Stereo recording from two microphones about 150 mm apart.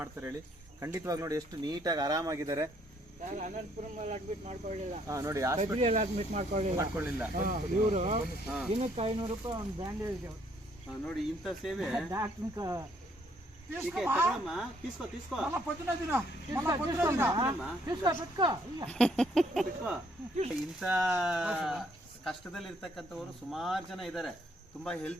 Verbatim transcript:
ಮಾಡ್ತಾರೆ ಹೇಳಿ. ಖಂಡಿತವಾಗಿ ನೋಡಿ ಎಷ್ಟು ನೀಟಾಗಿ ಆರಾಮಾಗಿದ್ದಾರೆ. ನೋಡಿ ಮಾಡ್ಕೊಳ್ಳಿಲ್ಲ ಇವರು ದಿನಕ್ಕೆ ಐನೂರು ರೂಪಾಯಿ ಒಂದು ಬ್ಯಾಂಡೇಜ್ ನೋಡಿ. ಇಂಥ ಸೇವೆ తీసుకో తీసుకో ಇಂಥ ಕಷ್ಟದಲ್ಲಿ ಇರ್ತಕ್ಕಂಥವ್ರು ಸುಮಾರು ಜನ ಇದ್ದಾರೆ. ತುಂಬಾ ಹೆಲ್ತ್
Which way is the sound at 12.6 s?
20° right (ahead or behind).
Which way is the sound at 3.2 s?
55° right (ahead or behind).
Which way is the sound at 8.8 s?
45° right (ahead or behind).